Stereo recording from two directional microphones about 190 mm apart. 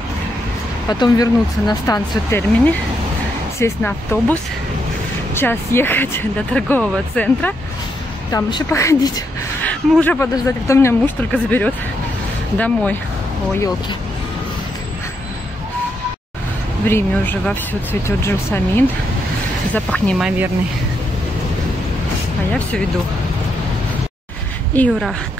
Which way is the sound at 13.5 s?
20° left (ahead or behind).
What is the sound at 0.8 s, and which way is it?
Speech, 20° left (ahead or behind).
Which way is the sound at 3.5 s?
10° left (ahead or behind).